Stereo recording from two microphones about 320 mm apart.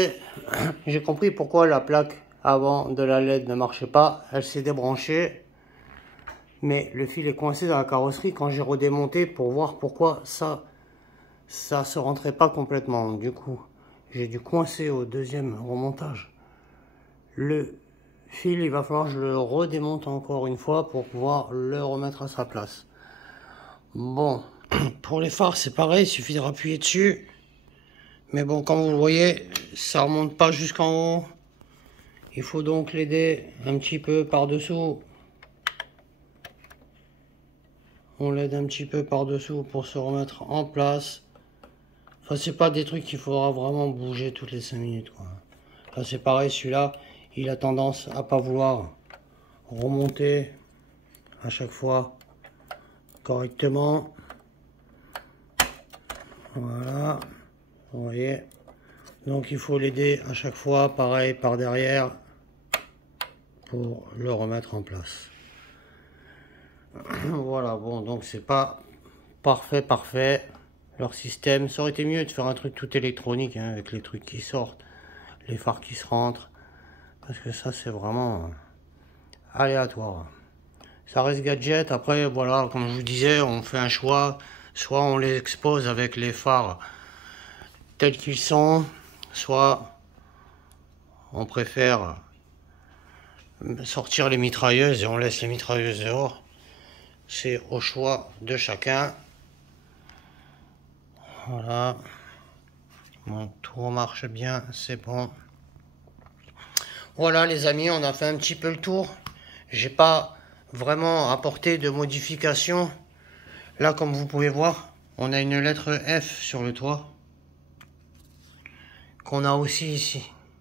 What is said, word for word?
J'ai compris pourquoi la plaque avant de la L E D ne marchait pas. Elle s'est débranchée. Mais le fil est coincé dans la carrosserie quand j'ai redémonté pour voir pourquoi ça ça se rentrait pas complètement. Du coup, j'ai dû coincer au deuxième remontage le fil. Il va falloir que je le redémonte encore une fois pour pouvoir le remettre à sa place. Bon, pour les phares c'est pareil, il suffit de rappuyer dessus. Mais bon, comme vous le voyez, ça remonte pas jusqu'en haut. Il faut donc l'aider un petit peu par-dessous. On l'aide un petit peu par-dessous pour se remettre en place. Enfin, c'est pas des trucs qu'il faudra vraiment bouger toutes les cinq minutes, quoi. Là, c'est pareil, celui-là, il a tendance à pas vouloir remonter à chaque fois correctement. Voilà, vous voyez. Donc, il faut l'aider à chaque fois, pareil, par derrière, pour le remettre en place. Voilà, bon, donc c'est pas parfait, parfait. Leur système, ça aurait été mieux de faire un truc tout électronique, hein, avec les trucs qui sortent, les phares qui se rentrent, parce que ça c'est vraiment aléatoire. Ça reste gadget. Après, voilà, comme je vous disais, on fait un choix, soit on les expose avec les phares tels qu'ils sont, soit on préfère sortir les mitrailleuses et on laisse les mitrailleuses dehors. C'est au choix de chacun. Voilà. Bon, tout marche bien, c'est bon. Voilà les amis, on a fait un petit peu le tour. J'ai pas vraiment apporté de modifications. Là, comme vous pouvez voir, on a une lettre F sur le toit. Qu'on a aussi ici.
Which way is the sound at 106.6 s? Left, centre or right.
Centre.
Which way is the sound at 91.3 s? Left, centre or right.
Centre.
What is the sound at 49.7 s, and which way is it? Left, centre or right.
Speech, centre.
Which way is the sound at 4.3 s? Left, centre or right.
Centre.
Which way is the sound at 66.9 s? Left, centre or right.
Centre.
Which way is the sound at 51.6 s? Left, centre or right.
Left.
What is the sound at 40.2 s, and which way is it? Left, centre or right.
Speech, centre.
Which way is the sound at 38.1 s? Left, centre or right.
Centre.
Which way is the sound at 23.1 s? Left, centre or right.
Centre.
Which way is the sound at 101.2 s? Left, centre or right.
Centre.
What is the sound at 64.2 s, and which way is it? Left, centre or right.
Speech, left.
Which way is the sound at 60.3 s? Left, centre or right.
Left.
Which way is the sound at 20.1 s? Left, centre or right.
Centre.